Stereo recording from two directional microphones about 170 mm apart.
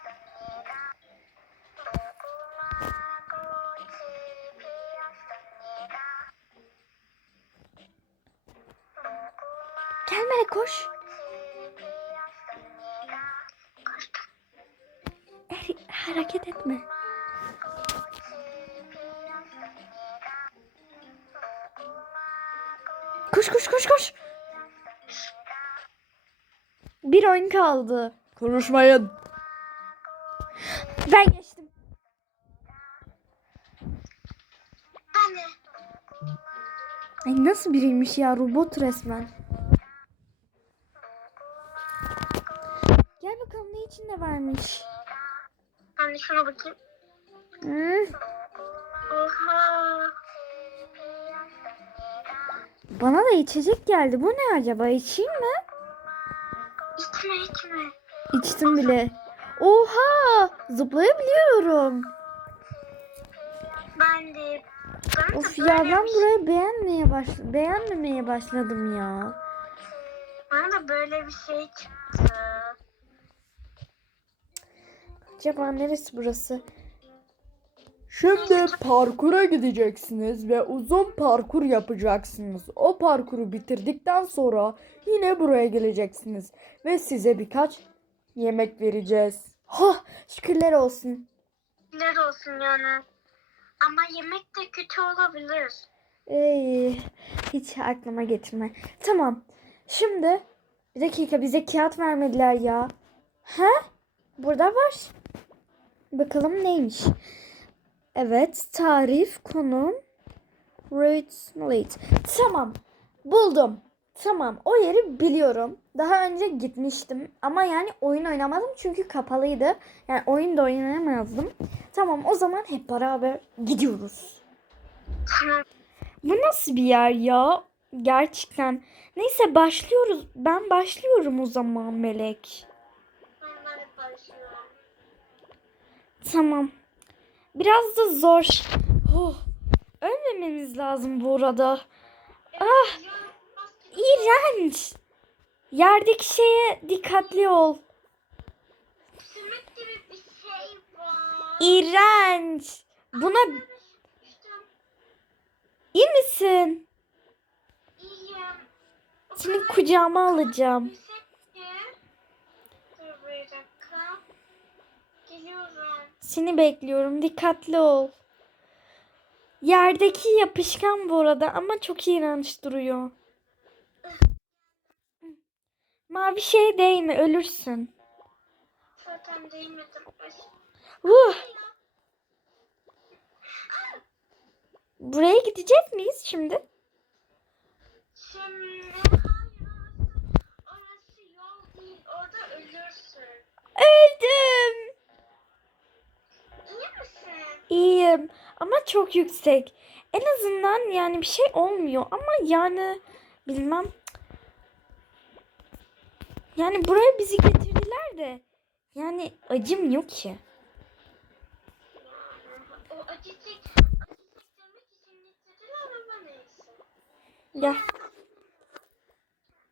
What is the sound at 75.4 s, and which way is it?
A woman's voice, 20° right (ahead or behind).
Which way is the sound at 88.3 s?
20° right (ahead or behind).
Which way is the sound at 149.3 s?
45° right (ahead or behind).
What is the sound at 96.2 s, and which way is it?
Speech, 20° right (ahead or behind).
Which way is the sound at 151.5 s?
5° right (ahead or behind).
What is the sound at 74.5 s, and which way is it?
Music, 20° right (ahead or behind).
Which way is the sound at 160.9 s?
50° right (ahead or behind).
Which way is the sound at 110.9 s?
25° right (ahead or behind).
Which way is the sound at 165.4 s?
45° right (ahead or behind).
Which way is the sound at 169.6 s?
5° right (ahead or behind).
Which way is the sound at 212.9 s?
50° right (ahead or behind).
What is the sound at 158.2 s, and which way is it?
Child singing, 45° right (ahead or behind).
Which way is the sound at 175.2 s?
10° right (ahead or behind).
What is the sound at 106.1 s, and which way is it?
Speech, 25° right (ahead or behind).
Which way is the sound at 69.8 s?
60° left (ahead or behind).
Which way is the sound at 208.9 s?
Centre (ahead or behind).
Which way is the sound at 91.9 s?
70° left (ahead or behind).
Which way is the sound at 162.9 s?
45° right (ahead or behind).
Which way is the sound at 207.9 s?
5° right (ahead or behind).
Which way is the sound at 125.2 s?
75° left (ahead or behind).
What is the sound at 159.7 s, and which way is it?
Speech, 5° right (ahead or behind).